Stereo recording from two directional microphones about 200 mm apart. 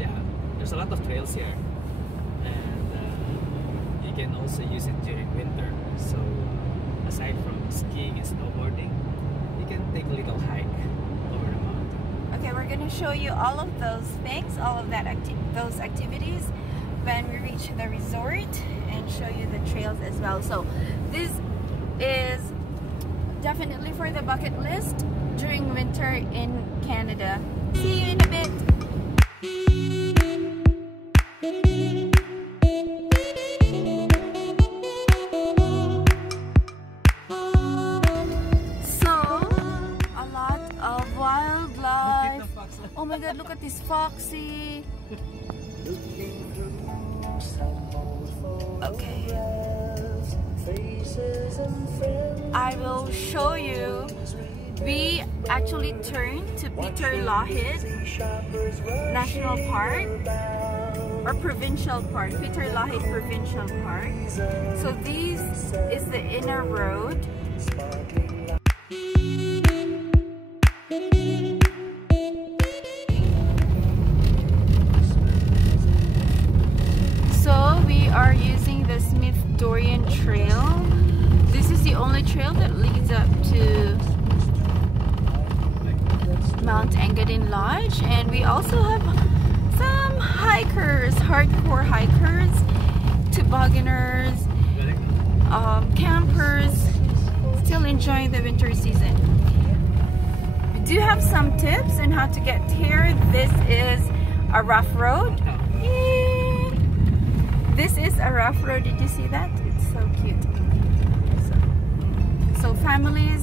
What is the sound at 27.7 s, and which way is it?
Music, centre (ahead or behind).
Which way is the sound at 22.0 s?
5° right (ahead or behind).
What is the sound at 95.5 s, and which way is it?
Vehicle, centre (ahead or behind).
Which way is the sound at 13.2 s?
Centre (ahead or behind).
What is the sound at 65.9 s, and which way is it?
A woman's voice, 10° left (ahead or behind).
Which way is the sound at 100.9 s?
10° left (ahead or behind).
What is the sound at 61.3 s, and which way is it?
A woman's voice, 15° left (ahead or behind).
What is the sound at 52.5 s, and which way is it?
Music, 5° left (ahead or behind).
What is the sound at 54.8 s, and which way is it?
A woman's voice, centre (ahead or behind).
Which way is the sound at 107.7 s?
15° left (ahead or behind).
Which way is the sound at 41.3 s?
25° left (ahead or behind).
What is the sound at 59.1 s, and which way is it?
A woman's voice, 10° left (ahead or behind).